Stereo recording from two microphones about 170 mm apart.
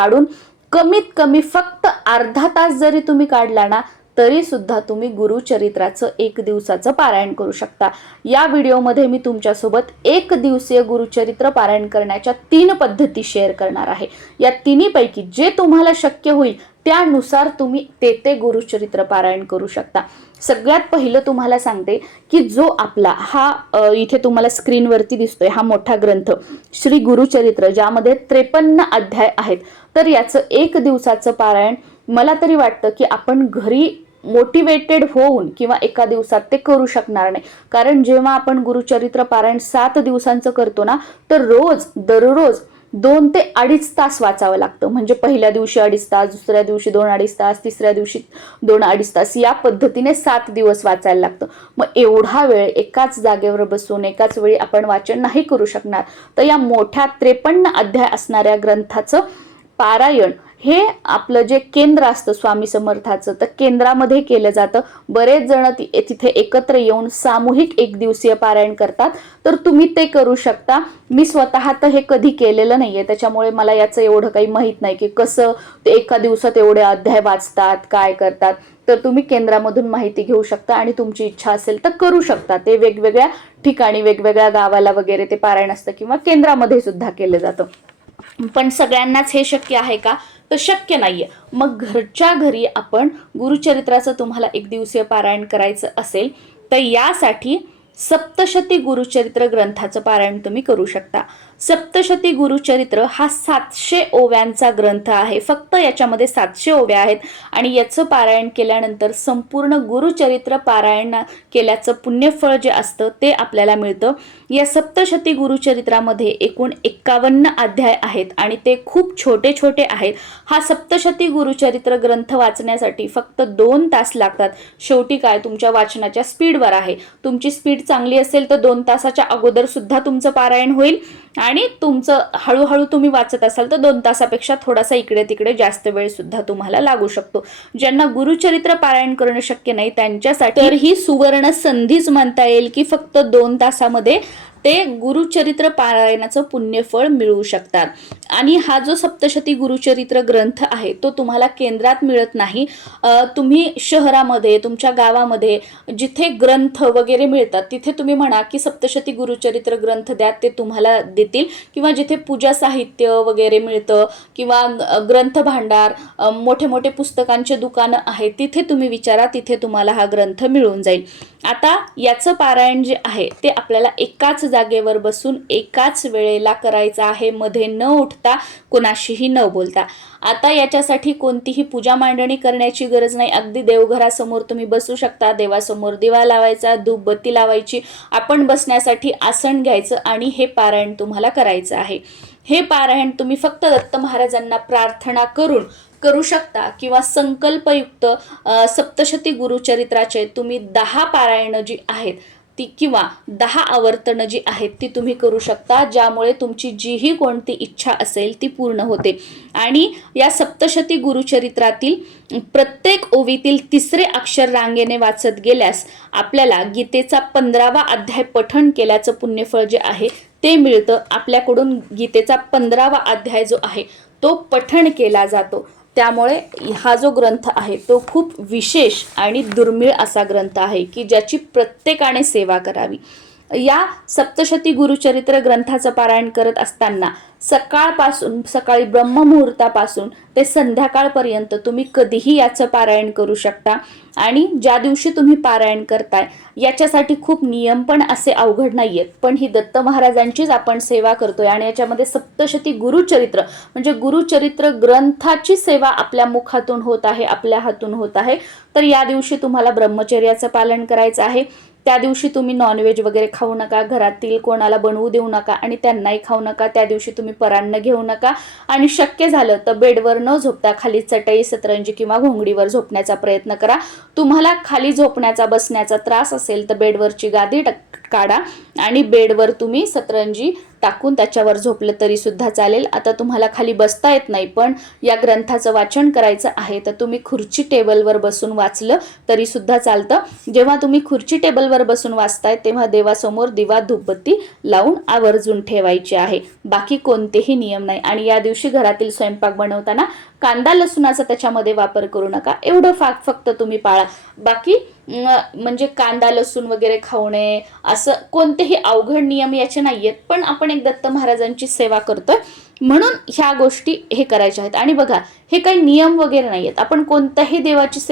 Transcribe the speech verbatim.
काढून कमीत कमी फक्त अर्धा तास जरी तुम्ही काढला ना तरी सुद्धा तुम्ही गुरुचरित्राचं एक दिवसाचं पारायण करू शकता। या व्हिडिओमध्ये मी तुमच्यासोबत एक दिवसीय गुरुचरित्र पारायण करण्याच्या तीन पद्धती शेअर करणार आहे। या तिन्हीपैकी जे तुम्हाला शक्य होईल त्यानुसार तुम्ही ते ते गुरुचरित्र पारायण करू शकता। सगळ्यात पहिलं तुम्हाला सांगते की जो आपला हा इथे तुम्हाला स्क्रीनवरती दिसतोय हा मोठा ग्रंथ श्री गुरुचरित्र ज्यामध्ये त्रेपन्न अध्याय आहेत, तर याचं एक दिवसाचं पारायण मला तरी वाटतं की आपण घरी मोटिवेटेड होऊन किंवा एका दिवसात ते करू शकणार नाही। कारण जेव्हा आपण गुरुचरित्र पारायण सात दिवसांचं करतो ना तर रोज दररोज दोन ते अडीच तास वाचावं लागतं। म्हणजे पहिल्या दिवशी अडीच तास, दुसऱ्या दिवशी दोन अडीच तास, तिसऱ्या दिवशी दोन अडीच तास, या पद्धतीने सात दिवस वाचायला लागतं। मग एवढा वेळ एकाच जागेवर बसून एकाच वेळी आपण वाचन नाही करू शकणार। तर या मोठ्या त्रेपन्न अध्याय असणाऱ्या ग्रंथाचं पारायण हे आपलं जे केंद्र असतं स्वामी समर्थाचं तर केंद्रामध्ये केलं जातं। बरेच जण तिथे एकत्र येऊन सामूहिक एक दिवसीय पारायण करतात, तर तुम्ही ते करू शकता। मी स्वतः तर हे कधी केलेलं नाहीये, त्याच्यामुळे मला याचं एवढं काही माहित नाही की कसं ते एका दिवसात एवढे अध्याय वाचतात, काय करतात। तर तुम्ही केंद्रामधून माहिती घेऊ शकता आणि तुमची इच्छा असेल तर करू शकता। ते वेगवेगळ्या ठिकाणी वेगवेगळ्या गावाला वगैरे ते पारायण असतं किंवा केंद्रामध्ये सुद्धा केलं जातं। पण सगळ्यांनाच हे शक्य आहे का? तर शक्य नाहीये। मग घरच्या घरी आपण गुरुचरित्राचं तुम्हाला एक दिवसीय पारायण करायचं असेल तर यासाठी सप्तशती गुरुचरित्र ग्रंथाचं पारायण तुम्ही करू शकता। सप्तशती गुरुचरित्र हा सातशे ओव्यांचा ग्रंथ आहे, फक्त याच्यामध्ये सातशे ओव्या आहेत आणि याचं पारायण केल्यानंतर संपूर्ण गुरुचरित्र पारायण केल्याचं पुण्यफळ जे असतं ते आपल्याला मिळतं। या सप्तशती गुरुचरित्रामध्ये एकूण एक्कावन्न अध्याय आहेत आणि ते खूप छोटे छोटे आहेत। हा सप्तशती गुरुचरित्र ग्रंथ वाचण्यासाठी फक्त दोन तास लागतात। शेवटी काय तुमच्या वाचनाच्या स्पीडवर आहे। तुमची स्पीड चांगली असेल तर दोन तासाच्या अगोदर सुद्धा तुमचं पारायण होईल आणि तुमचं हळूहळू तुम्ही वाचत असाल तर दोन तासापेक्षा थोडासा इकडे तिकडे जास्त वेळ सुद्धा तुम्हाला लागू शकतो। ज्यांना गुरुचरित्र पारायण करणं शक्य नाही त्यांच्यासाठी तर ही सुवर्ण संधीच म्हणता येईल की फक्त दोन तासामध्ये ते गुरुचरित्र पारायणाचं पुण्यफळ मिळवू शकतात। आणि हा जो सप्तशती गुरुचरित्र ग्रंथ आहे तो तुम्हाला केंद्रात मिळत नाही। तुम्ही शहरामध्ये तुमच्या गावामध्ये जिथे ग्रंथ वगैरे मिळतात तिथे तुम्ही म्हणा की सप्तशती गुरुचरित्र ग्रंथ द्या, ते तुम्हाला देतील। किंवा जिथे पूजा साहित्य वगैरे मिळतं किंवा ग्रंथ भांडार मोठे मोठे पुस्तकांचे दुकानं आहेत तिथे तुम्ही विचारा, तिथे तुम्हाला हा ग्रंथ मिळून जाईल। आता याचं पारायण जे आहे ते आपल्याला एकाच जागेवर बसून एकाच वेळेला करायचं आहे, मध्ये न उठता कोणाशीही न बोलता। आता याच्यासाठी कोणतीही पूजा मांडणी करण्याची गरज नाही, अगदी देवघरासमोर तुम्ही बसू शकता, देवासमोर दिवा लावायचा, धूपबत्ती लावायची, आपण बसण्यासाठी आसन घ्यायचं आणि हे पारायण तुम्हाला करायचं आहे। हे पारायण तुम्ही फक्त दत्त महाराजांना प्रार्थना करून करू शकता किंवा संकल्पयुक्त सप्तशती गुरुचरित्राचे तुम्ही दहा पारायण जी आहेत ती किंवा दहा आवर्तन जी आहेत ती तुम्ही करू शकता, ज्यामुळे तुमची जीही कोणती इच्छा असेल ती पूर्ण होते। आणि या सप्तशती गुरुचरित्रातील प्रत्येक ओवीतील तिसरे अक्षर रांगेने वाचत गेल्यास आपल्याला गीतेचा पंधरावा अध्याय पठण केल्याचं पुण्यफळ जे आहे ते मिळतं। आपल्याकडून गीतेचा पंधरावा अध्याय जो आहे तो पठण केला जातो, त्यामुळे हा जो ग्रंथ आहे तो खूप विशेष आणि दुर्मिळ असा ग्रंथ आहे की ज्याची प्रत्येकाने सेवा करावी। या सप्तशती गुरुचरित्र ग्रंथाचं पारायण करत असताना सकाळपासून सकाळी ब्रह्ममुहूर्तापासून ते संध्याकाळपर्यंत तुम्ही कधीही याचं पारायण करू शकता। आणि ज्या दिवशी तुम्ही पारायण करताय याच्यासाठी खूप नियम पण असे अवघड नाही आहेत, पण ही दत्त महाराजांचीच आपण सेवा करतोय आणि याच्यामध्ये सप्तशती गुरुचरित्र म्हणजे गुरुचरित्र ग्रंथाची सेवा आपल्या मुखातून होत आहे, आपल्या हातून होत आहे। तर या दिवशी तुम्हाला ब्रह्मचर्याचं पालन करायचं आहे। त्या दिवशी तुम्ही नॉनव्हेज वगैरे खाऊ नका, घरातील कोणाला बनवू देऊ नका आणि त्यांनाही खाऊ नका। त्या दिवशी तुम्ही परान्न घेऊ नका आणि शक्य झालं तर बेडवर न झोपता खाली चटई, सतरंजी किंवा घोंगडीवर झोपण्याचा प्रयत्न करा। तुम्हाला खाली झोपण्याचा बसण्याचा त्रास असेल तर बेडवरची गादी काढा आणि बेडवर तुम्ही सतरंजी टाकून त्याच्यावर झोपलं तरी सुद्धा चालेल। आता तुम्हाला खाली बसता येत नाही पण या ग्रंथाचं वाचन करायचं आहे तर तुम्ही खुर्ची टेबलवर बसून वाचलं तरी सुद्धा चालतं। जेव्हा तुम्ही खुर्ची टेबलवर बसून वाचताय तेव्हा देवासमोर दिवा धूपबत्ती लावून आवर्जून ठेवायची आहे, बाकी कोणतेही नियम नाही। आणि या दिवशी घरातील स्वयंपाक बनवताना कांदा लसूणाचा त्याच्यामध्ये वापर करू नका, एवढं फाक फक्त तुम्ही पाळा। बाकी म्हणजे कांदा लसूण वगैरे खाऊ नये असं कोणतेही अवघड नियम याचे नाहीयेत, पण आपण एक दत्त महाराजांची सेवा करतोय म्हणून ह्या गोष्टी हे करायच्या आहेत। आणि बघा हे काही नियम वगैरे नाहीयेत, आपण कोणत्याही देवाची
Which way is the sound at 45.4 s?
30° right (ahead or behind).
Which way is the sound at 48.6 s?
25° right (ahead or behind).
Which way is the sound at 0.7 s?
30° right (ahead or behind).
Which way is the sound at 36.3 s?
15° right (ahead or behind).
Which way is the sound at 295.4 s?
35° right (ahead or behind).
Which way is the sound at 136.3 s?
40° right (ahead or behind).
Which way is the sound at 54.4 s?
20° right (ahead or behind).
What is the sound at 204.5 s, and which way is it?
A woman's voice, 45° right (ahead or behind).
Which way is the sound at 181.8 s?
40° right (ahead or behind).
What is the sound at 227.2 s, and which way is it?
A woman's voice, 35° right (ahead or behind).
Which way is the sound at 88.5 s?
35° right (ahead or behind).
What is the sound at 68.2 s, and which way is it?
Speech, 35° right (ahead or behind).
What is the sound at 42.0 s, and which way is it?
A woman's voice, 30° right (ahead or behind).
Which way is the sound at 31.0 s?
30° right (ahead or behind).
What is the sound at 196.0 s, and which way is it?
A woman's voice, 50° right (ahead or behind).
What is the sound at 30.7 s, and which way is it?
A woman's voice, 15° right (ahead or behind).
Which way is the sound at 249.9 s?
35° right (ahead or behind).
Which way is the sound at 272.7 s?
30° right (ahead or behind).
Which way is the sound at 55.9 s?
30° right (ahead or behind).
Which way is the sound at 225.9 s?
20° right (ahead or behind).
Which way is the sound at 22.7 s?
30° right (ahead or behind).